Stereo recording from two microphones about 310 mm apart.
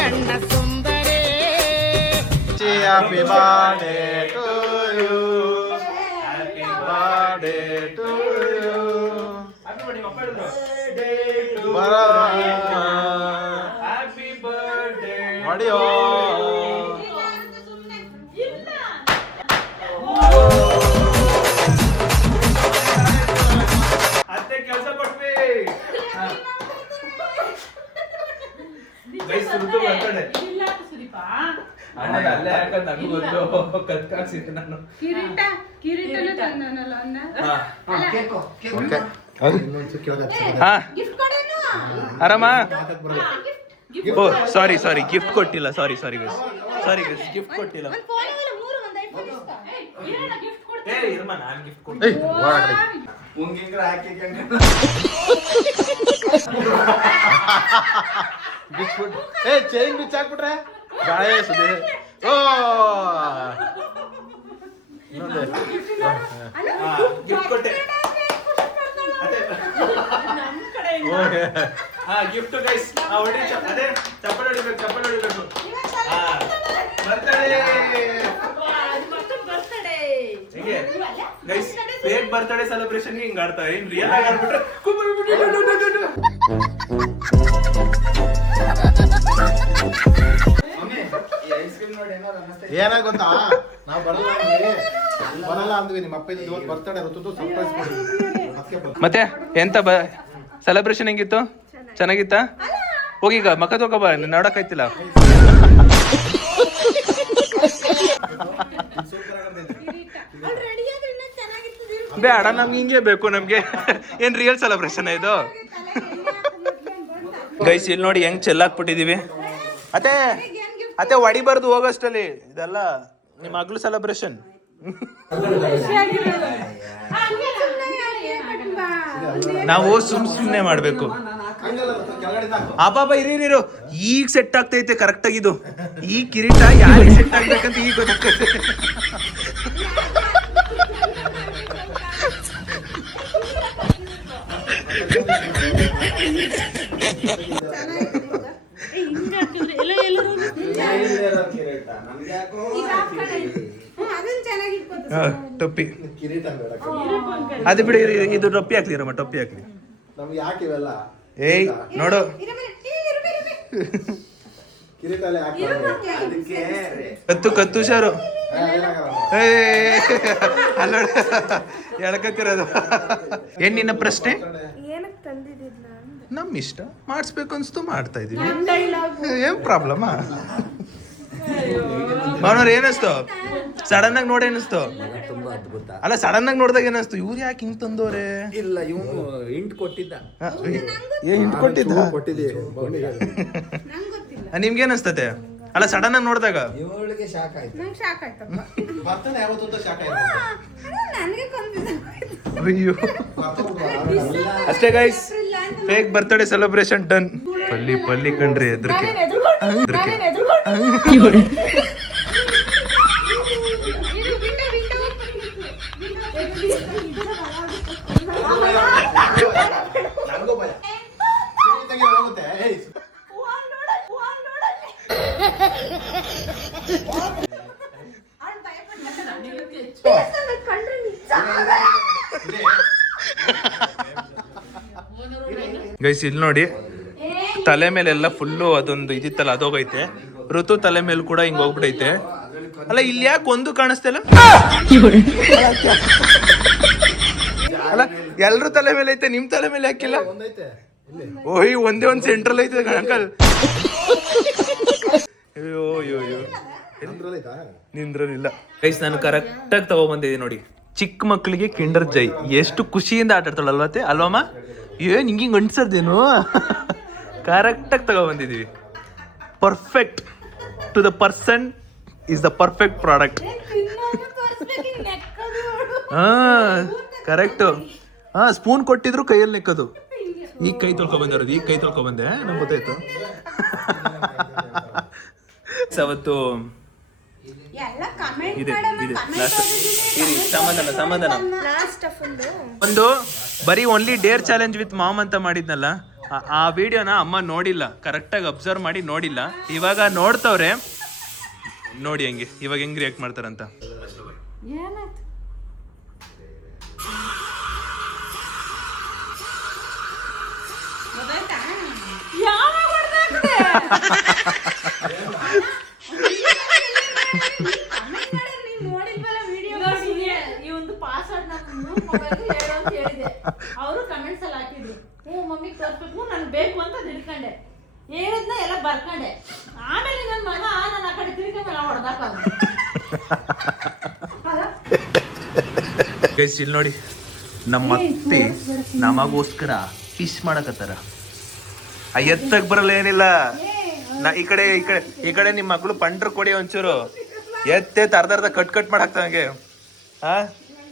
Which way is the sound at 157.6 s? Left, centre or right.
Centre.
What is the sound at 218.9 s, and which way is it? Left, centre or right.
Snicker, centre.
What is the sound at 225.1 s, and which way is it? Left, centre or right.
Laughter, centre.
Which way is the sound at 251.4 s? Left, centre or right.
Centre.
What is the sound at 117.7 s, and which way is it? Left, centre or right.
A man's voice, centre.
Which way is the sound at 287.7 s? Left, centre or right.
Centre.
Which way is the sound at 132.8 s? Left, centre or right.
Centre.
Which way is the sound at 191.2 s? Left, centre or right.
Centre.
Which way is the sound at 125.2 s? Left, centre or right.
Centre.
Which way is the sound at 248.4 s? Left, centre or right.
Centre.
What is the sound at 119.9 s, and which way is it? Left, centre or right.
A man's voice, centre.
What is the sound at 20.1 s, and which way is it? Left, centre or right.
Music, centre.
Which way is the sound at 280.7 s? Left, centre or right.
Centre.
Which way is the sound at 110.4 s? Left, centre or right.
Right.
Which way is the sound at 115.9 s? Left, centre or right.
Centre.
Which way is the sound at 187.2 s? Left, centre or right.
Centre.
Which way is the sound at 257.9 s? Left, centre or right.
Centre.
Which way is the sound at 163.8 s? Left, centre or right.
Centre.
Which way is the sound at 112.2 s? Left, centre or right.
Centre.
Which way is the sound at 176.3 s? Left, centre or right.
Centre.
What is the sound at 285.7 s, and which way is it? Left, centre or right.
Speech, centre.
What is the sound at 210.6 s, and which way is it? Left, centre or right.
Chuckle, centre.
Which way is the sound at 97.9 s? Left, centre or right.
Centre.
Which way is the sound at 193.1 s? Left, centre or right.
Centre.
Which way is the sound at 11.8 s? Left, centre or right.
Centre.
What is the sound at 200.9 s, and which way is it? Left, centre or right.
Speech, centre.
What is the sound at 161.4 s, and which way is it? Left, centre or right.
Speech, centre.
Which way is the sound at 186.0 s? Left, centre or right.
Centre.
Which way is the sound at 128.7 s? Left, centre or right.
Centre.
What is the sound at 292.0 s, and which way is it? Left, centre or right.
A woman's voice, right.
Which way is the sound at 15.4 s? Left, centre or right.
Centre.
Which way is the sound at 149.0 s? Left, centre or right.
Left.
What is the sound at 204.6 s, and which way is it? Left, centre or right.
Speech, centre.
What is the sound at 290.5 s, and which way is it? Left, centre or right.
Speech, centre.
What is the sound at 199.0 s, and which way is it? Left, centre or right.
Speech, left.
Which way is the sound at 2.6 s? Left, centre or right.
Centre.